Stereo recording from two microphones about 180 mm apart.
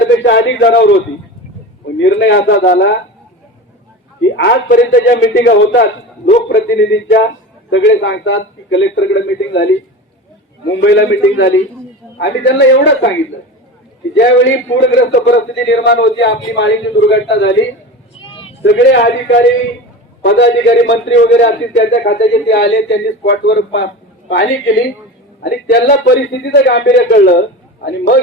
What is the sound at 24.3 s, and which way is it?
A man's voice, 60° left (ahead or behind).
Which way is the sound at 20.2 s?
80° left.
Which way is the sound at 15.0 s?
55° left (ahead or behind).